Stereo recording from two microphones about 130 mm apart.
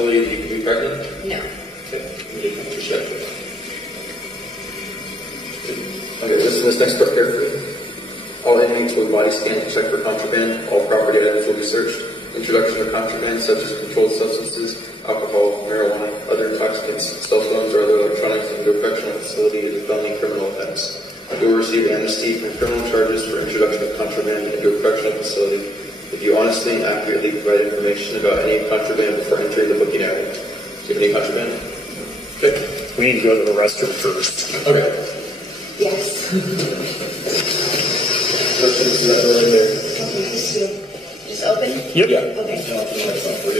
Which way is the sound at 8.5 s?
40° left (ahead or behind).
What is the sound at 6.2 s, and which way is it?
A man's voice, 40° left (ahead or behind).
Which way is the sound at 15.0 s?
40° left (ahead or behind).